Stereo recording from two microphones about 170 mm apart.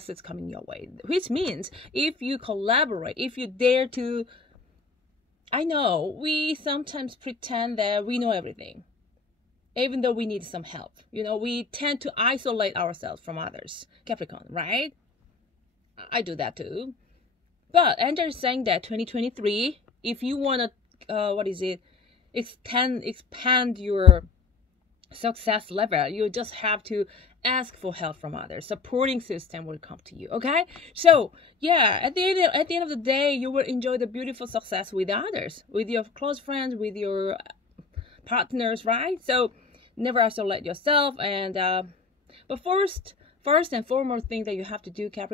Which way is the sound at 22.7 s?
30° right (ahead or behind).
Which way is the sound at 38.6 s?
30° right (ahead or behind).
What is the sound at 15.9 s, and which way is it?
Speech, 30° right (ahead or behind).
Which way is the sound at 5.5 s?
30° right (ahead or behind).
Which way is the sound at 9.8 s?
30° right (ahead or behind).